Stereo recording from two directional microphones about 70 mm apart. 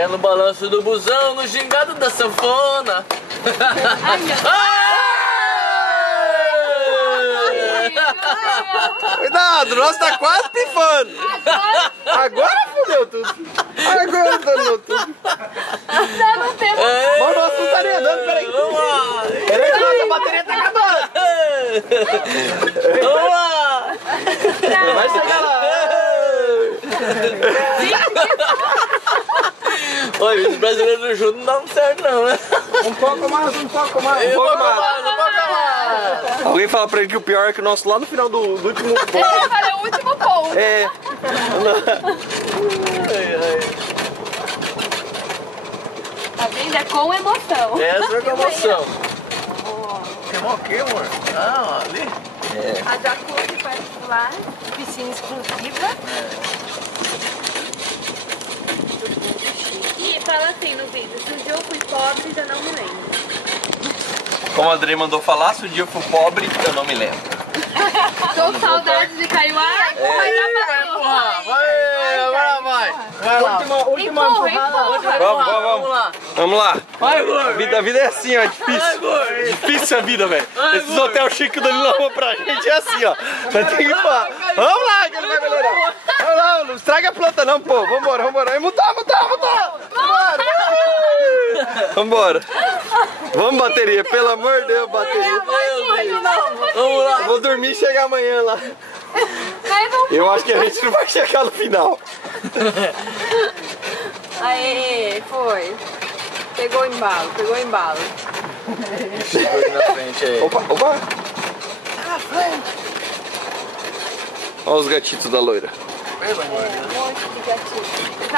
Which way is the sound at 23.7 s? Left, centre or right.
Centre.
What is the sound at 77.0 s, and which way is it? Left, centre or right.
Speech, right.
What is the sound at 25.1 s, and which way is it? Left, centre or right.
Speech, right.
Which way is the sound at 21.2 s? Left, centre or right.
Centre.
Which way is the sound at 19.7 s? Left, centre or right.
Right.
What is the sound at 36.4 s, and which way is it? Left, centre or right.
A man's voice, right.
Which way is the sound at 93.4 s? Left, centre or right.
Right.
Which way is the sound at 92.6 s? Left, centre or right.
Centre.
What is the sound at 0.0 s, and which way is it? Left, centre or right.
A man's voice, centre.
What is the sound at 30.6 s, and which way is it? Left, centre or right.
A man's voice, centre.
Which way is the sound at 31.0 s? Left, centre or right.
Centre.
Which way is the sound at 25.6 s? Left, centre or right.
Centre.